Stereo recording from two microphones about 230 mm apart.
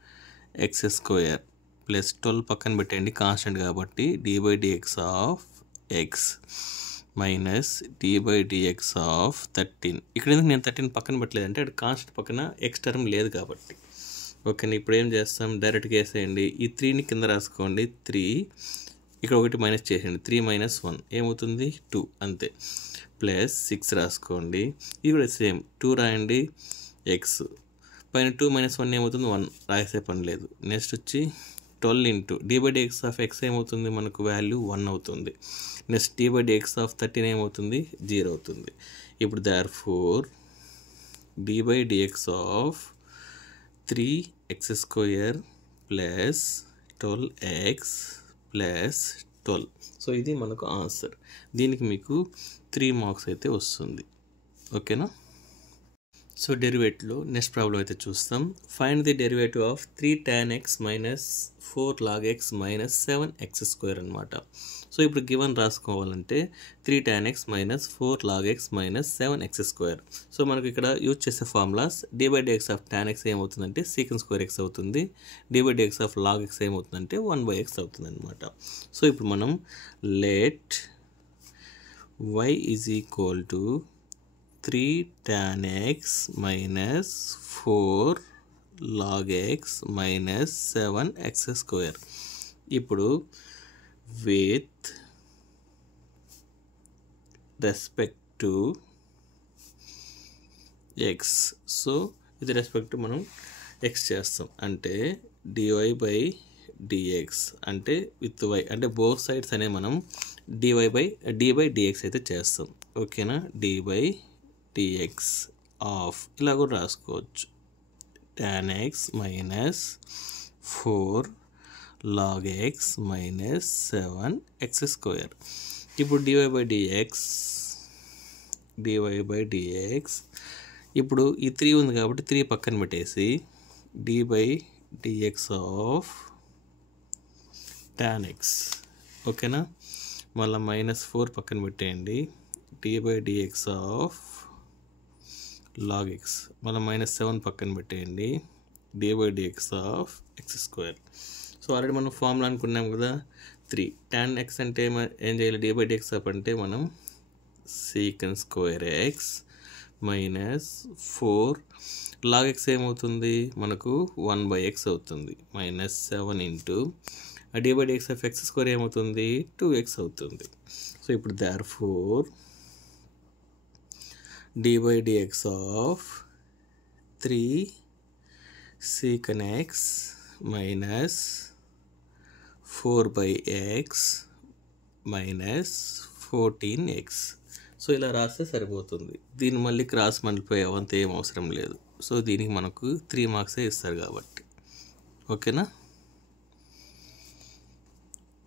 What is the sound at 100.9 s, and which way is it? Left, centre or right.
Speech, left.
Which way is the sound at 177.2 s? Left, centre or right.
Left.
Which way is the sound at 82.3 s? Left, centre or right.
Left.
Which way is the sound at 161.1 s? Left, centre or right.
Left.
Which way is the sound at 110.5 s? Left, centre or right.
Left.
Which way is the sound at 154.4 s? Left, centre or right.
Left.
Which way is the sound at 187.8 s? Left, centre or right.
Left.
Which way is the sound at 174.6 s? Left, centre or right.
Left.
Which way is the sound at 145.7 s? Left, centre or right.
Left.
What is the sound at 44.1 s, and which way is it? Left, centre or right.
Speech, left.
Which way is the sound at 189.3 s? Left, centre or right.
Left.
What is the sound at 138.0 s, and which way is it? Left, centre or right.
Speech, left.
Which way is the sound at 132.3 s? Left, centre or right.
Left.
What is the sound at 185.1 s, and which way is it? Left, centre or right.
Speech, left.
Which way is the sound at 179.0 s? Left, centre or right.
Left.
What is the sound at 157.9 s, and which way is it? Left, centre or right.
Speech, left.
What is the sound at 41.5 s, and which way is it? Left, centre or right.
Speech, left.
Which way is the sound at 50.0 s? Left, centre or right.
Left.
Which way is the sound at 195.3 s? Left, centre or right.
Left.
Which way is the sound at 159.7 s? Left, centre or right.
Left.